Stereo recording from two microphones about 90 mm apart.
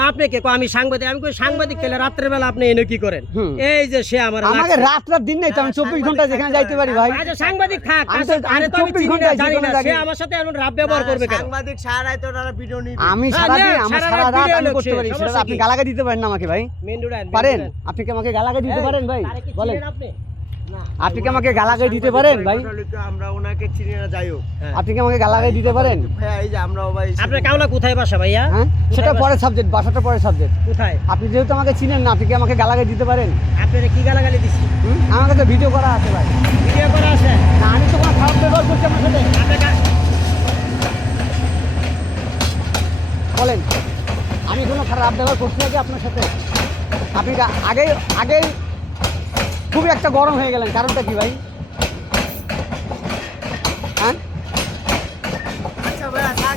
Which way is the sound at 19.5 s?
70° right (ahead or behind).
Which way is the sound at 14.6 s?
25° right (ahead or behind).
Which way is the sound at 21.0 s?
15° right (ahead or behind).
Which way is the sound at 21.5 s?
30° right (ahead or behind).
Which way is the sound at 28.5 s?
50° right (ahead or behind).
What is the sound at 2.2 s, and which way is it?
A man's voice, centre (ahead or behind).